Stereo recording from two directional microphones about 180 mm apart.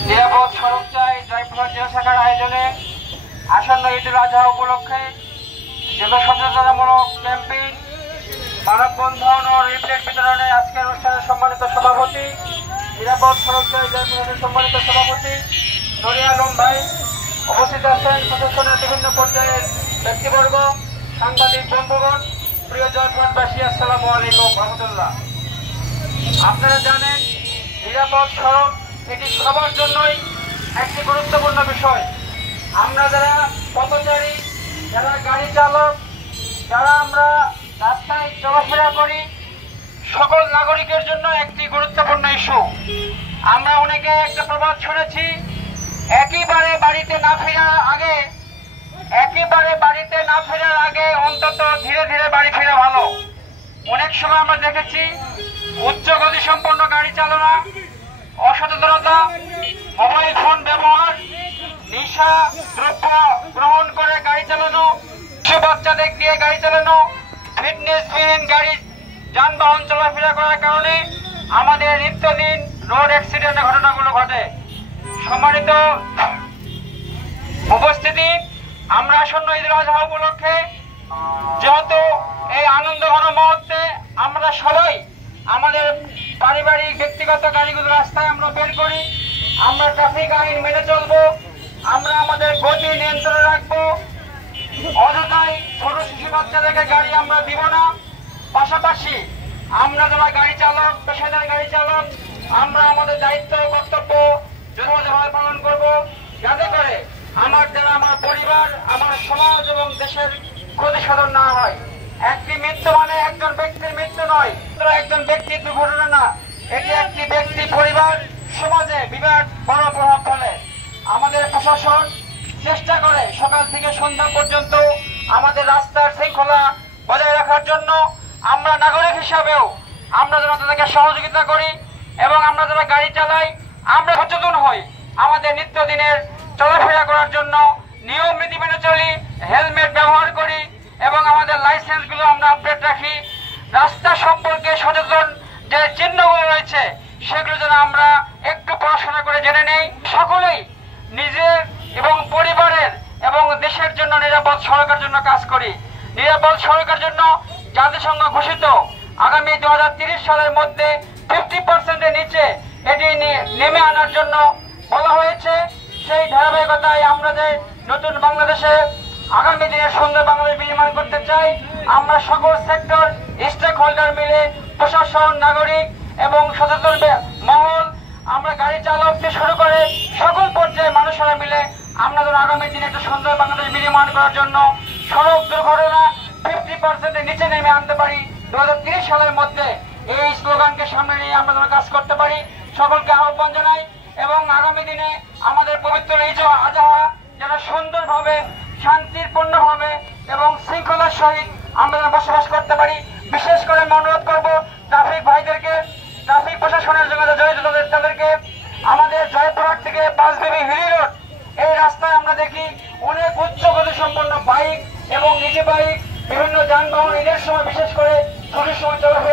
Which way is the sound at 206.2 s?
5° right (ahead or behind).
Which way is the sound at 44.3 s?
10° right (ahead or behind).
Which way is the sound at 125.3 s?
25° right (ahead or behind).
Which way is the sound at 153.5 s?
5° right (ahead or behind).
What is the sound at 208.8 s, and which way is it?
Speech, 10° left (ahead or behind).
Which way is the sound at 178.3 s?
Centre (ahead or behind).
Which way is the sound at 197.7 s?
5° left (ahead or behind).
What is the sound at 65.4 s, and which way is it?
Speech, 5° right (ahead or behind).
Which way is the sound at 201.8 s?
Centre (ahead or behind).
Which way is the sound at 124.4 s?
30° right (ahead or behind).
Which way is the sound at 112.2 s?
5° left (ahead or behind).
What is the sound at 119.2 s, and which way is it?
Speech, 20° right (ahead or behind).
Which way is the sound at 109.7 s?
35° left (ahead or behind).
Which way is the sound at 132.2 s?
Centre (ahead or behind).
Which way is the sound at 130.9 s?
5° right (ahead or behind).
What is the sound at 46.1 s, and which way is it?
Speech, 10° right (ahead or behind).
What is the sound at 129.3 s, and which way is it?
Speech, 10° right (ahead or behind).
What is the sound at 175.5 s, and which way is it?
Music, 5° left (ahead or behind).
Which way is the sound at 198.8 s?
15° left (ahead or behind).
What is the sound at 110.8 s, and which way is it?
A man's voice, 25° left (ahead or behind).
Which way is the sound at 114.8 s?
25° right (ahead or behind).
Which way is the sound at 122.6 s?
30° right (ahead or behind).